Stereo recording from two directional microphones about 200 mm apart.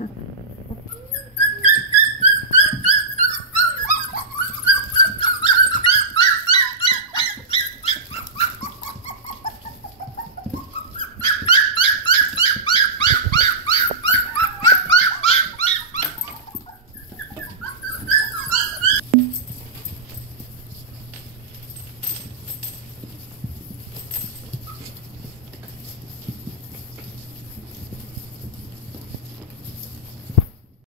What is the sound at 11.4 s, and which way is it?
Dog, 25° left (ahead or behind).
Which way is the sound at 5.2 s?
25° left (ahead or behind).